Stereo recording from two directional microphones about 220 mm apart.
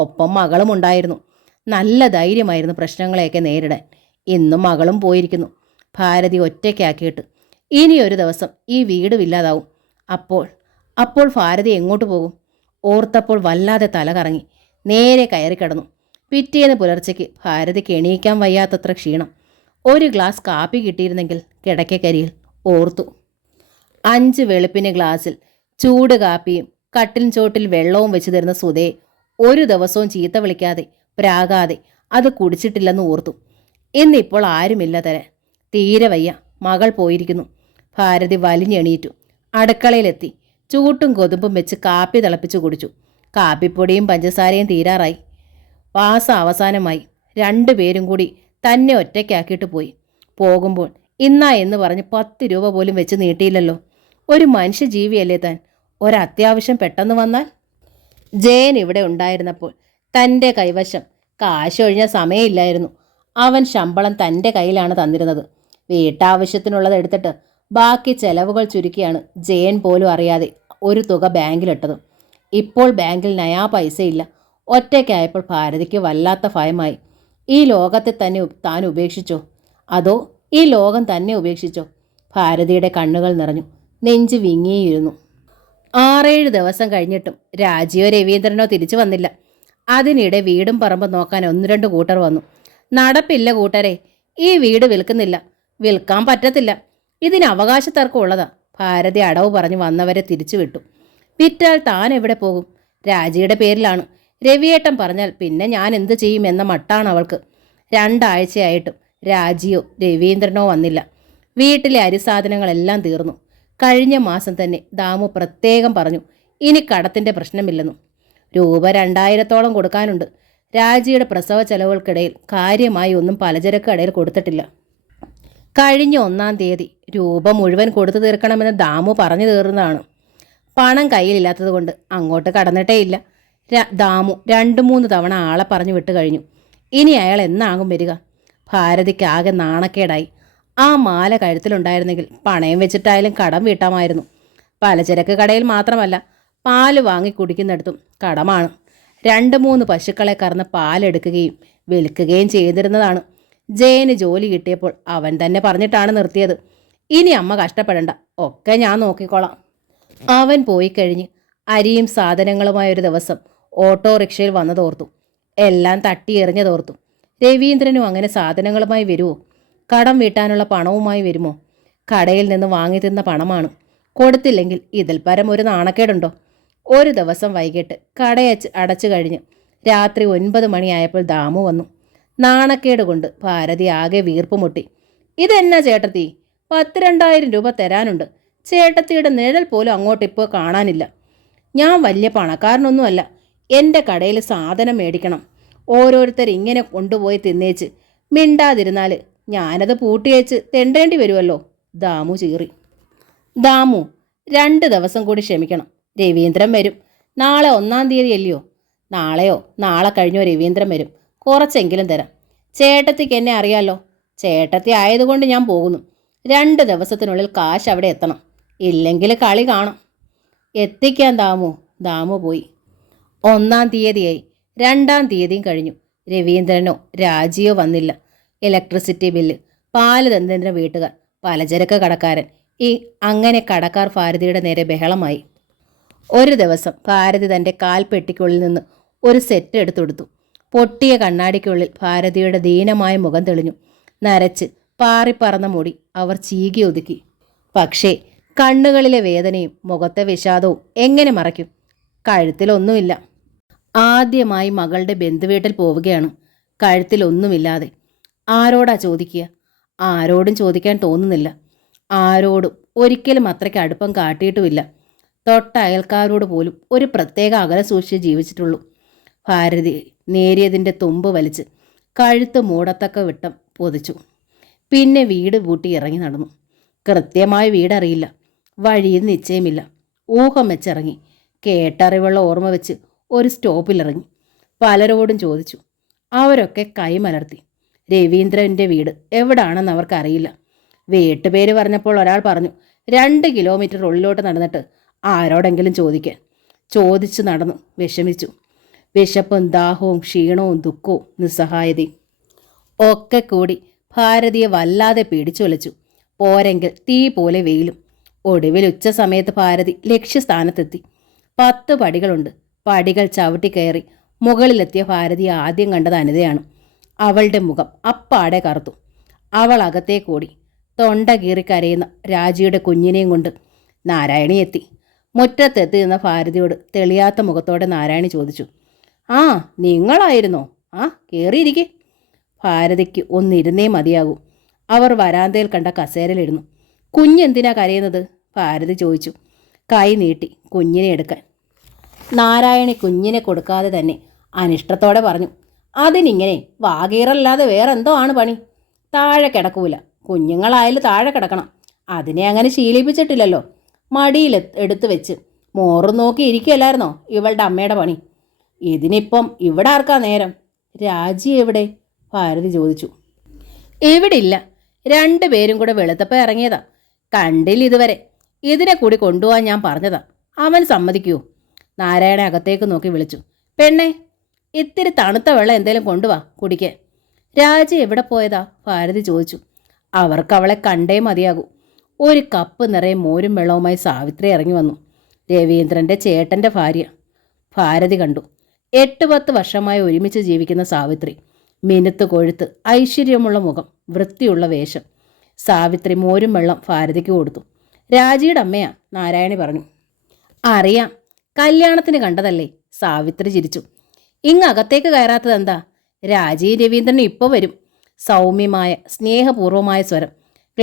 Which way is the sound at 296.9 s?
45° left (ahead or behind).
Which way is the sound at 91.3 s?
40° right (ahead or behind).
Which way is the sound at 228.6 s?
40° right (ahead or behind).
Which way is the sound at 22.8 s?
40° right (ahead or behind).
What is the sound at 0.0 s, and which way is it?
A woman's voice, 40° right (ahead or behind).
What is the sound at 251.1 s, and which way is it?
A woman's voice, 40° right (ahead or behind).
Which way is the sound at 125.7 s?
40° right (ahead or behind).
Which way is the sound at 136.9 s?
45° right (ahead or behind).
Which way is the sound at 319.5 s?
45° left (ahead or behind).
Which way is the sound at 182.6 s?
45° right (ahead or behind).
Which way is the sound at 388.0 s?
40° left (ahead or behind).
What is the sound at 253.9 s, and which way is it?
Speech, 45° left (ahead or behind).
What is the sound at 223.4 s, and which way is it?
Speech, 35° right (ahead or behind).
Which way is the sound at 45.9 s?
45° right (ahead or behind).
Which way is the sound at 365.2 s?
40° left (ahead or behind).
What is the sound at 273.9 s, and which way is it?
Speech, 45° left (ahead or behind).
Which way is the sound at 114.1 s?
40° right (ahead or behind).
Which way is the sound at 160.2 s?
35° right (ahead or behind).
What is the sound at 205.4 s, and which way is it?
A woman's voice, 35° right (ahead or behind).